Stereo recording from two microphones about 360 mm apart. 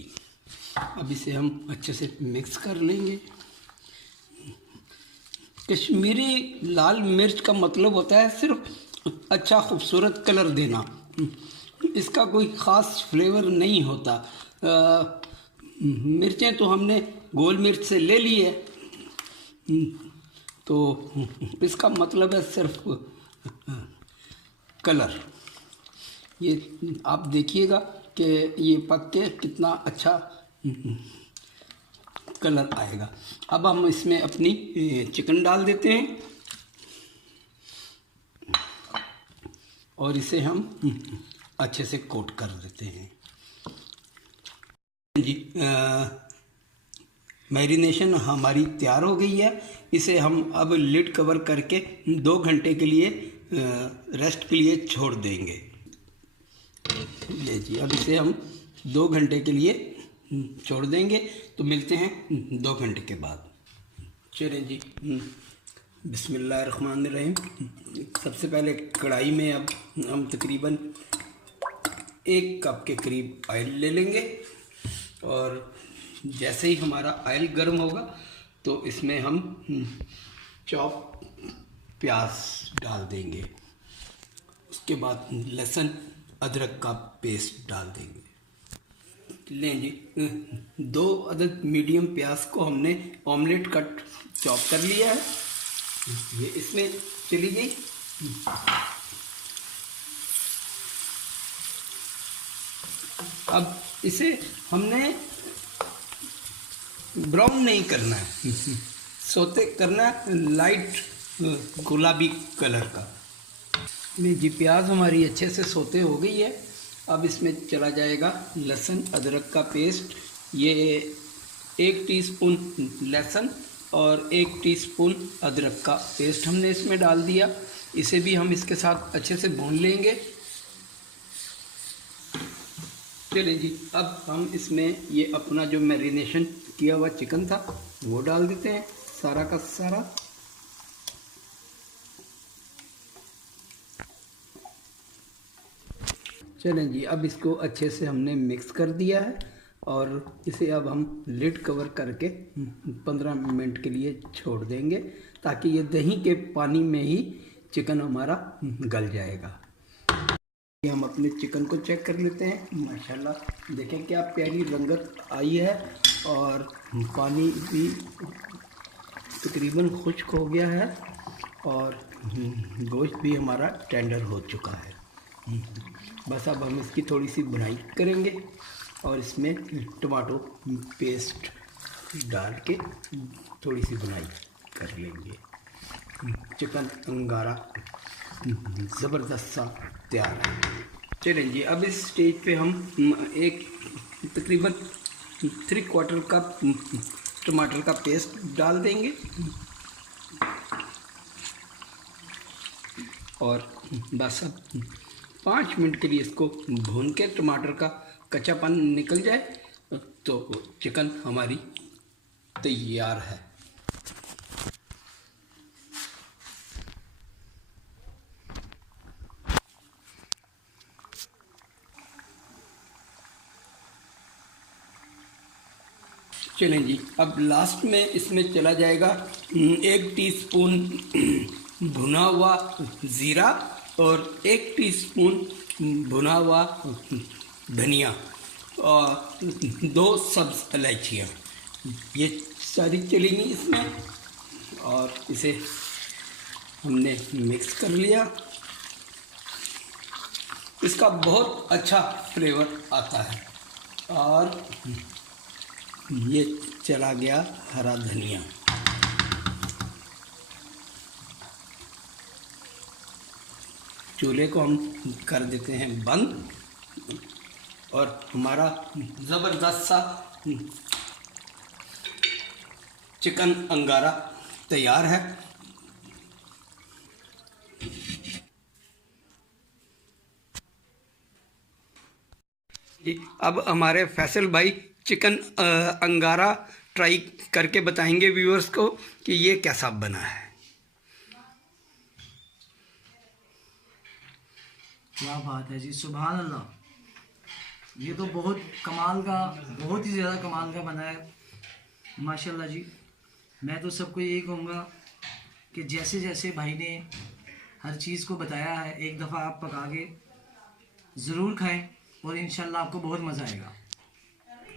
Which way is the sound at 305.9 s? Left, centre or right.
Centre.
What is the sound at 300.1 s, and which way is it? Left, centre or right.
A man's voice, centre.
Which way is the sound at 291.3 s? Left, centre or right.
Centre.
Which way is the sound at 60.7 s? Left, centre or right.
Right.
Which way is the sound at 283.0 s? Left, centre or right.
Centre.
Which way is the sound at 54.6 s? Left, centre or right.
Right.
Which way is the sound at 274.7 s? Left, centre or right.
Right.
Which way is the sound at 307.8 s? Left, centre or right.
Centre.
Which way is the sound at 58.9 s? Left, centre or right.
Right.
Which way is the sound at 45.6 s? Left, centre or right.
Right.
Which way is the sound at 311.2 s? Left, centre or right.
Centre.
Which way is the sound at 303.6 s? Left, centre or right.
Centre.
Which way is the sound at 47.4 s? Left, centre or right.
Right.